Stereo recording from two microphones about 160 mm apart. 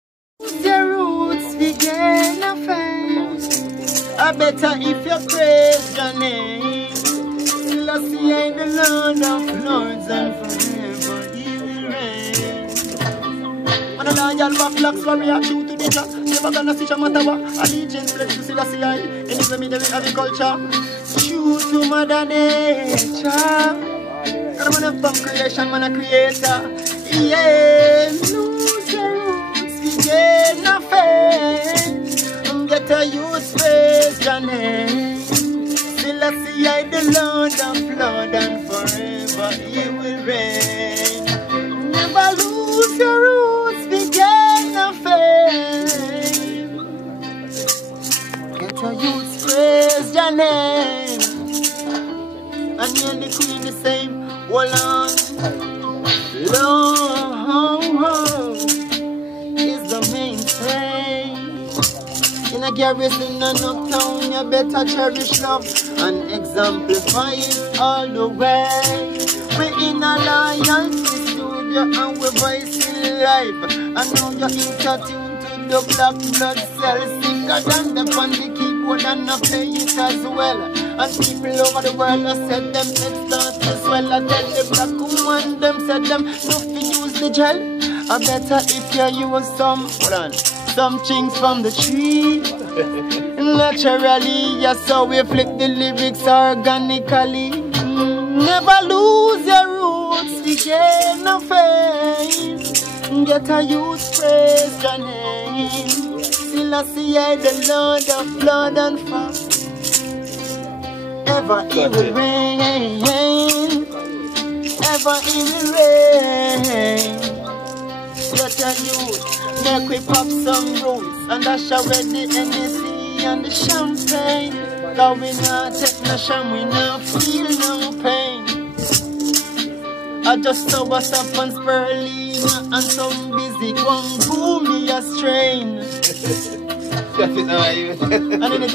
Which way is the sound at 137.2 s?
35° right (ahead or behind).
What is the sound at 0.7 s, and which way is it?
Music, centre (ahead or behind).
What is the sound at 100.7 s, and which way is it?
Music, 10° right (ahead or behind).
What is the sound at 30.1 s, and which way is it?
Music, 5° right (ahead or behind).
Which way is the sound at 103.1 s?
10° left (ahead or behind).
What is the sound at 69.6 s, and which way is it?
Music, 10° right (ahead or behind).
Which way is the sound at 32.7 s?
Centre (ahead or behind).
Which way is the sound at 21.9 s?
5° left (ahead or behind).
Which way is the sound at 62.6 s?
Centre (ahead or behind).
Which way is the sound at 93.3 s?
5° left (ahead or behind).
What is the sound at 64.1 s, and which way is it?
Music, 15° right (ahead or behind).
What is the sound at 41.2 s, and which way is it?
Music, 65° right (ahead or behind).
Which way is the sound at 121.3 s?
Centre (ahead or behind).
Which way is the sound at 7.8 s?
5° left (ahead or behind).